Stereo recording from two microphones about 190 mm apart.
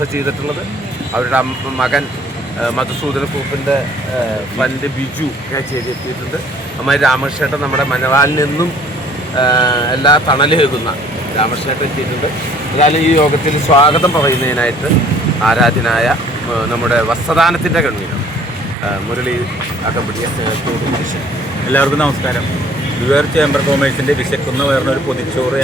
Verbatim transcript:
ചെയ്തിട്ടുള്ളത്. അവരുടെ മകൻ മധുസൂദന കുറുപ്പിൻ്റെ ഫ്രണ്ട് ബിജു കേച്ചേരി എത്തിയിട്ടുണ്ട്. അമ്മായി രാമകൃഷ്ണേട്ടൻ നമ്മുടെ മനവാലിൽ നിന്നും എല്ലാ തണലേകുന്ന രാമകൃഷ്ണേട്ടൻ എത്തിയിട്ടുണ്ട്. എന്നാലും ഈ യോഗത്തിൽ സ്വാഗതം പറയുന്നതിനായിട്ട് ആരാധനായ നമ്മുടെ വസ്ത്രദാനത്തിൻ്റെ കൺവീനർ മുരളി അകമ്പടിയെ സ്നേഹത്തോട് കുറിച്ച് എല്ലാവർക്കും നമസ്കാരം. യു ആർ ചേംബർ കോമേഴ്സിൻ്റെ വിശക്കുന്ന വേറൊരു പൊതിച്ചോറ്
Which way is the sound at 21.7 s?
10° left (ahead or behind).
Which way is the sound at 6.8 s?
Centre (ahead or behind).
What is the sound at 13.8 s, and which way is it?
Speech, 25° left (ahead or behind).